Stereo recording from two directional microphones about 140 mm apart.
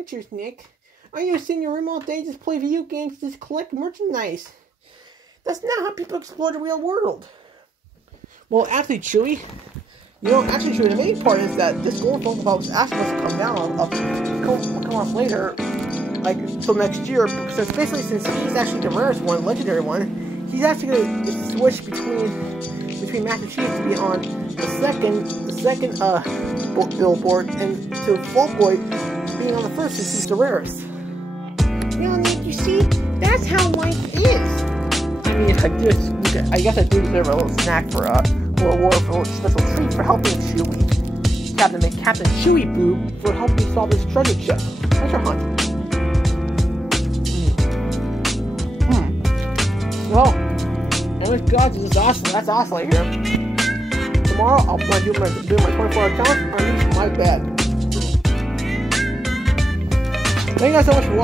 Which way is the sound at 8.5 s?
65° right (ahead or behind).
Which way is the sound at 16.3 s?
Centre (ahead or behind).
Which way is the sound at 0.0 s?
75° right (ahead or behind).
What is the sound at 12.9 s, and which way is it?
Speech, centre (ahead or behind).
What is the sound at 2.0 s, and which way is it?
Speech, 70° right (ahead or behind).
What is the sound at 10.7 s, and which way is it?
Speech, 45° right (ahead or behind).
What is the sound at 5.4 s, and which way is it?
Speech, 25° right (ahead or behind).